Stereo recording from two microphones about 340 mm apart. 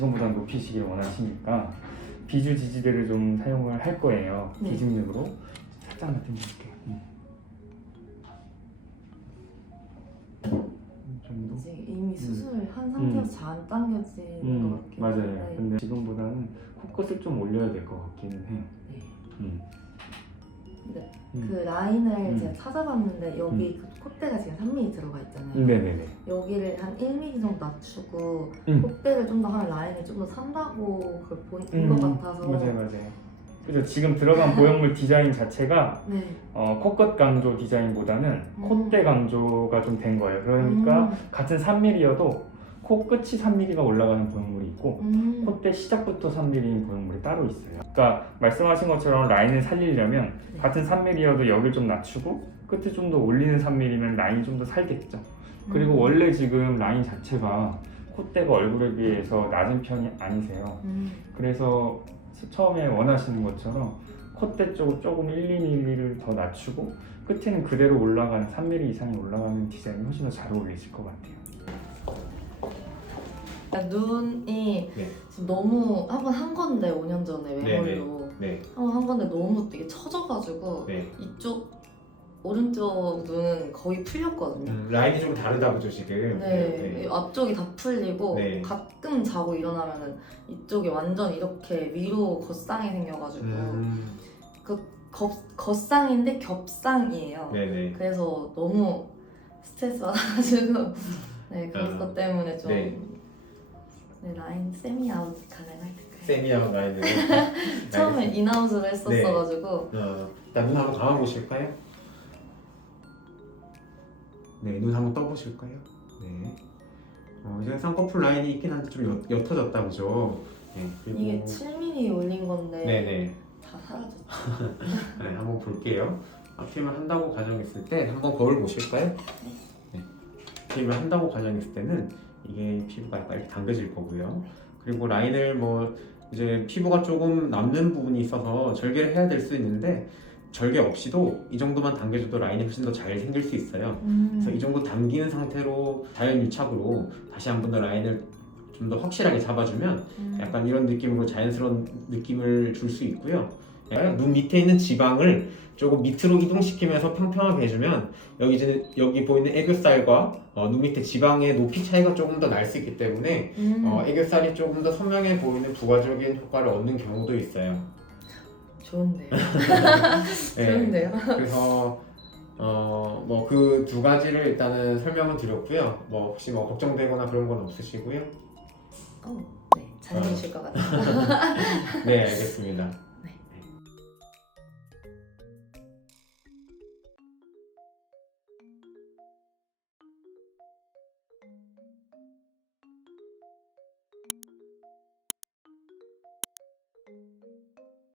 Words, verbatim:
지성보다 높이시길 원하시니까 비주 지지대를 좀 사용을 할 거예요. 네. 비중력으로 살짝만 당겨줄게요. 음. 정도? 이제 이미 수술을 음. 한 상태여서 잘 안 당겨지는 음. 것 같긴 해요. 맞아요. 네. 근데 지금보다는 코끝을 좀 올려야 될 것 같기는 해요. 네. 음. 근데 음. 그 라인을 음. 제가 찾아봤는데 여기 음. 그 콧대가 지금 삼 밀리미터 들어가 있잖아요. 네네네. 여기를 한 일 밀리미터 정도 낮추고 음. 콧대를 좀 더 하면 라인을 좀 더 산다고 그 본 것 음. 같아서. 맞아요, 맞아요. 그죠. 지금 들어간 보형물 디자인 자체가 네. 어, 코끝 강조 디자인보다는 음. 콧대 강조가 좀 된 거예요. 그러니까 음. 같은 삼 밀리미터여도 코끝이 삼 밀리미터가 올라가는 보형물이 있고 음. 콧대 시작부터 삼 밀리미터 보형물이 따로 있어요. 그러니까 말씀하신 것처럼 라인을 살리려면 네. 같은 삼 밀리미터여도 여기를 좀 낮추고 끝을 좀 더 올리는 삼 밀리미터면 라인이 좀 더 살겠죠. 그리고 음. 원래 지금 라인 자체가 콧대가 얼굴에 비해서 낮은 편이 아니세요. 음. 그래서 처음에 원하시는 것처럼 콧대 쪽을 조금 일, 이 밀리미터를 더 낮추고 끝에는 그대로 올라가는 삼 밀리미터 이상이 올라가는 디자인이 훨씬 더 잘 어울리실 것 같아요. 눈이 네. 너무 한번 한 건데 오 년 전에 외벌로 네. 한번 한 건데 너무 되게 처져가지고 네. 이쪽 오른쪽 눈은 거의 풀렸거든요. 음, 라인이 좀 다르다 보죠 지금. 네, 네. 앞쪽이 다 풀리고 네. 가끔 자고 일어나면은 이쪽이 완전 이렇게 위로 겉상이 생겨가지고 음. 그 겉, 겉상인데 겹상이에요. 네네. 그래서 너무 스트레스 받아가지고 네 그것 아. 때문에 좀 네. 네, 라인 세미 아웃 가능할 텐데. 세미 아웃 라인으로. 처음에 인아웃을 했었어가지고. 네. 어, 일단 눈 한번 감아보실까요? 네, 눈 한번 떠보실까요? 네. 어, 이제 쌍꺼풀 라인이 있긴 한데 좀 옅, 옅어졌다 보죠. 네, 그리고 이게 칠 밀리미터 올린 건데. 네네. 다 사라졌죠. 네, 한번 볼게요. 앞팀을 한다고 가정했을 때 한번 거울 보실까요? 네. 앞팀을 한다고 가정했을 때는 이게 피부가 약간 이렇게 당겨질 거고요. 그리고 라인을 뭐 이제 피부가 조금 남는 부분이 있어서 절개를 해야 될 수 있는데 절개 없이도 이 정도만 당겨줘도 라인이 훨씬 더 잘 생길 수 있어요. 음. 그래서 이 정도 당기는 상태로 자연유착으로 다시 한 번 더 라인을 좀 더 확실하게 잡아주면 음. 약간 이런 느낌으로 자연스러운 느낌을 줄 수 있고요. 눈 밑에 있는 지방을 조금 밑으로 이동시키면서 평평하게 해주면 여기 이제 여기 보이는 애교살과 어, 눈 밑에 지방의 높이 차이가 조금 더 날 수 있기 때문에 음. 어, 애교살이 조금 더 선명해 보이는 부가적인 효과를 얻는 경우도 있어요. 좋은데요. 네. 좋은데요. 그래서 어, 뭐 그 두 가지를 일단은 설명을 드렸고요. 뭐 혹시 뭐 걱정되거나 그런 건 없으시고요? 어, 네, 잘 해주실 것 같아요. 네, 알겠습니다.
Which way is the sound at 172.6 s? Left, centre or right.
Left.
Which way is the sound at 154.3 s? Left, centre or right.
Left.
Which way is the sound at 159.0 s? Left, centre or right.
Left.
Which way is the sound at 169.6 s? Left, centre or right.
Centre.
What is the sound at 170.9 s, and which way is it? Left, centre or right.
Speech, centre.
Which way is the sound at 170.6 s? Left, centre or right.
Centre.